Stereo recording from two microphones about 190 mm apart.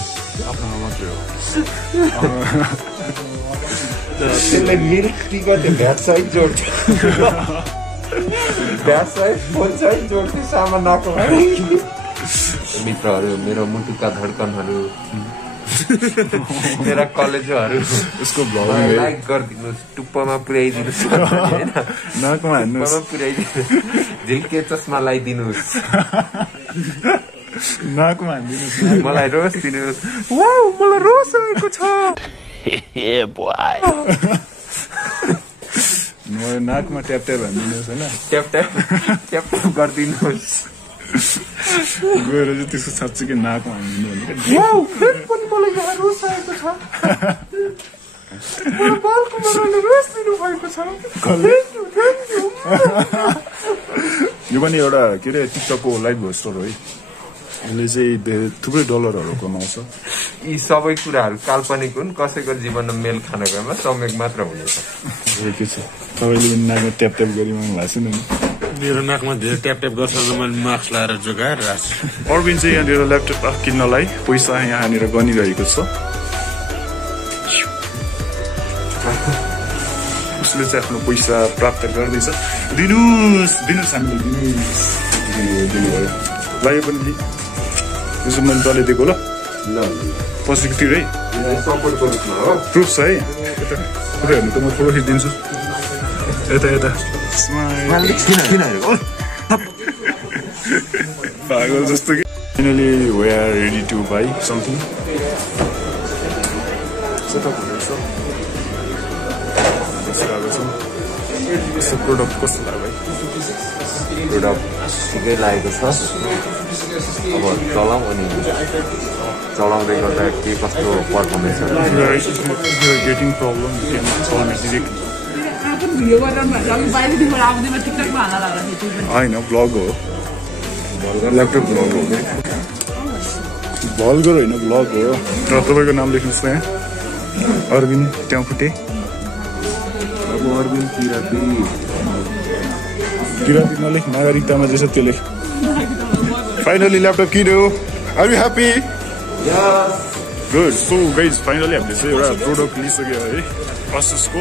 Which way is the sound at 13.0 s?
20° right (ahead or behind).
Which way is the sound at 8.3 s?
25° right (ahead or behind).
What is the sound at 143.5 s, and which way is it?
Speech, 30° right (ahead or behind).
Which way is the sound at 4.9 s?
45° right (ahead or behind).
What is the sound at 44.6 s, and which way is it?
Speech, 20° right (ahead or behind).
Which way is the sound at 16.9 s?
Centre (ahead or behind).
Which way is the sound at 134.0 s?
30° right (ahead or behind).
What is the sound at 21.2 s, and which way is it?
Speech, 25° left (ahead or behind).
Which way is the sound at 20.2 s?
Centre (ahead or behind).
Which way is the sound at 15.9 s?
70° left (ahead or behind).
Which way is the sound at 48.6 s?
10° left (ahead or behind).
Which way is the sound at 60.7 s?
10° right (ahead or behind).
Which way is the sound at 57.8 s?
25° left (ahead or behind).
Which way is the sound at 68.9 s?
15° right (ahead or behind).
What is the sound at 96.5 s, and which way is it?
Speech, centre (ahead or behind).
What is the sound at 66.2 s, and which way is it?
Speech, 35° right (ahead or behind).